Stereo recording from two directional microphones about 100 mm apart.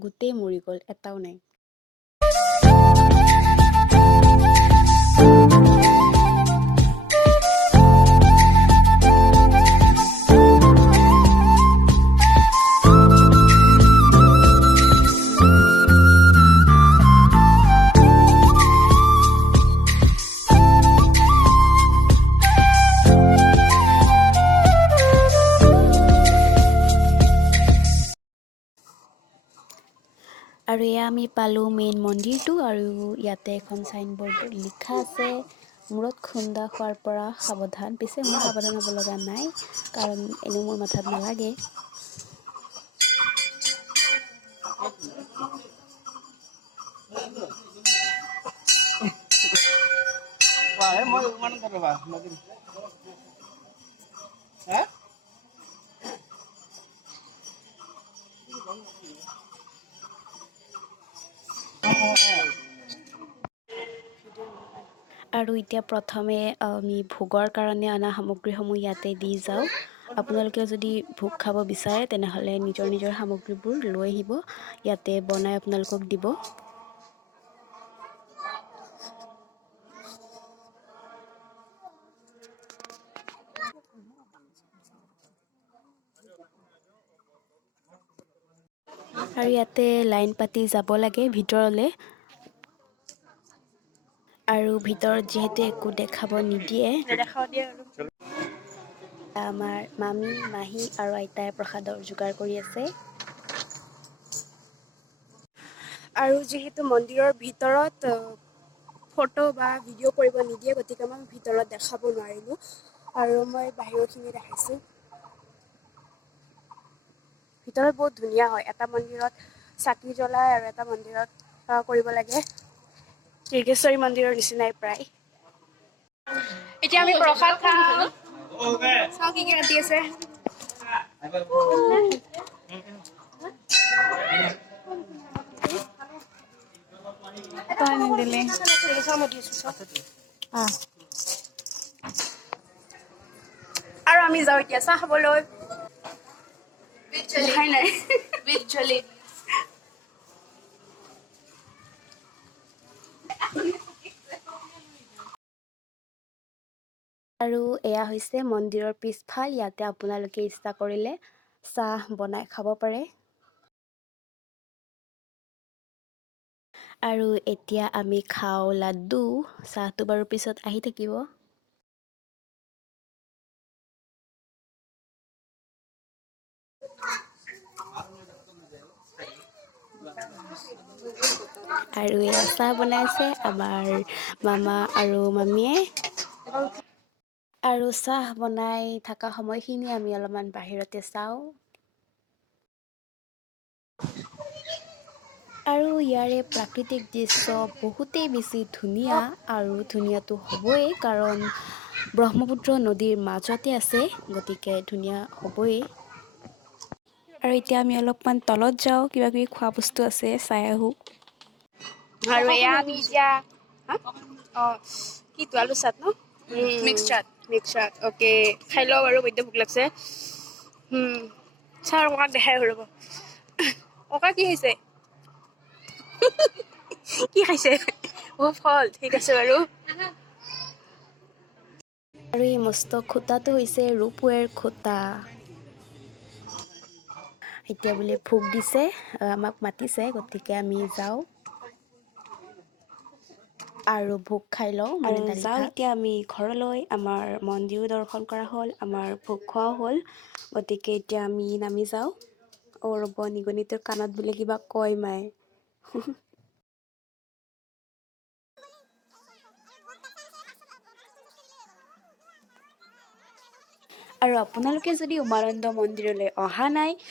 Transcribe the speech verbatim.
গোটেই মৰি গ'ল, এটাও নাই। আৰু এয়া আমি পালোঁ মেইন মন্দিৰটো, আৰু ইয়াতে এখন চাইনবোৰ্ড লিখা আছে মূৰত খুন্দা খোৱাৰ পৰা সাৱধান। পিছে মোৰ সাৱধান হ'ব লগা নাই, কাৰণ এনেও মোৰ মাথাত নালাগে। আৰু এতিয়া প্ৰথমে আমি ভোগৰ কাৰণে অনা সামগ্ৰীসমূহ ইয়াতে দি যাওঁ। আপোনালোকে যদি ভোগ খাব বিচাৰে তেনেহ'লে নিজৰ নিজৰ সামগ্ৰীবোৰ লৈ আহিব, ইয়াতে বনাই আপোনালোকক দিব। আৰু ইয়াতে লাইন পাতি যাব লাগে ভিতৰলৈ, আৰু ভিতৰত যিহেতু একো দেখাব নিদিয়ে, আমাৰ মামী মাহী আৰু আইতাই প্ৰসাদৰ যোগাৰ কৰি আছে। আৰু যিহেতু মন্দিৰৰ ভিতৰত ফটো বা ভিডিঅ' কৰিব নিদিয়ে, গতিকে মই ভিতৰত দেখাব নোৱাৰিলোঁ, আৰু মই বাহিৰৰখিনি দেখাইছোঁ। ভিতৰত বহুত ধুনীয়া হয়, এটা মন্দিৰত চাকি জ্বলাই আৰু এটা মন্দিৰত কৰিব লাগে, দীৰ্ঘেশ্বৰী মন্দিৰৰ নিচিনাই প্ৰায়। এতিয়া আমি প্ৰসাদ খাওঁ, চাওঁ কি কি ৰাতি আছে। আৰু আমি যাওঁ এতিয়া চাহ খাবলৈ। নাই আৰু এয়া হৈছে মন্দিৰৰ পিছফাল, ইয়াতে আপোনালোকে ইচ্ছা কৰিলে চাহ বনাই খাব পাৰে। আৰু এতিয়া আমি খাওঁ লাড্ডু, চাহটো বাৰু পিছত আহি থাকিব। আৰু এয়া চাহ বনাইছে আমাৰ মামা আৰু মামীয়ে। আৰু চাহ বনাই থকা সময়খিনি আমি অলপমান বাহিৰতে চাওঁ। আৰু ইয়াৰে প্ৰাকৃতিক দৃশ্য বহুতেই বেছি ধুনীয়া, আৰু ধুনীয়াটো হ'বই কাৰণ ব্ৰহ্মপুত্ৰ নদীৰ মাজতে আছে, গতিকে ধুনীয়া হ'বই। আৰু এতিয়া আমি অলপমান তলত যাওঁ, কিবা কিবি খোৱা বস্তু আছে চাই আহোঁ। আৰু এয়া আমি এতিয়া অঁ কি তো আলু চাট ন মিক্স চাট মিক্স চাট অ'কে খাই লওঁ বাৰু, বৈদ্য ভোক লাগছে। চাহ অকণমান দেখাই ৰ'ব, ককা কি খাইছে কি খাইছে অ' ফল, ঠিক আছে বাৰু। আৰু এই মস্ত খুঁটাটো হৈছে ৰূপৱেৰ খুঁটা। এতিয়া বোলে ভোগ দিছে, আমাক মাতিছে, গতিকে আমি যাওঁ আৰু ভোগ খাই লওঁ। মানে যাওঁ এতিয়া আমি ঘৰলৈ। আমাৰ মন্দিৰো দৰ্শন কৰা হ'ল, আমাৰ ভোগ খোৱাও হ'ল, গতিকে এতিয়া আমি নামি যাওঁ। অ' ৰ'ব, নিগনিটোৰ কাণত বোলে কিবা কয় মায়ে। আৰু আপোনালোকে যদি উমানন্দ মন্দিৰলৈ অহা নাই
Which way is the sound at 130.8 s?
20° right (ahead or behind).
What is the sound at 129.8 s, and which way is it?
Speech, 20° right (ahead or behind).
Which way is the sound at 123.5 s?
5° left (ahead or behind).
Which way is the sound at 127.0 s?
15° left (ahead or behind).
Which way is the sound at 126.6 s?
5° left (ahead or behind).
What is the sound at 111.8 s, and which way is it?
Speech, 30° right (ahead or behind).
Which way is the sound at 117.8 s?
20° left (ahead or behind).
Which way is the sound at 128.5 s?
30° right (ahead or behind).